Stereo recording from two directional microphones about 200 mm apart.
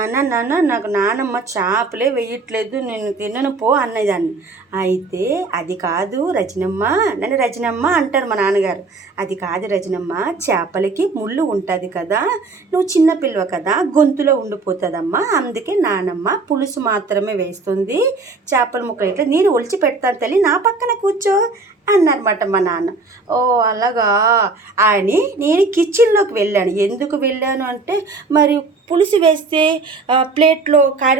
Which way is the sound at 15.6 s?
15° right (ahead or behind).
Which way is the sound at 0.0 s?
15° right (ahead or behind).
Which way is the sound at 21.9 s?
15° right (ahead or behind).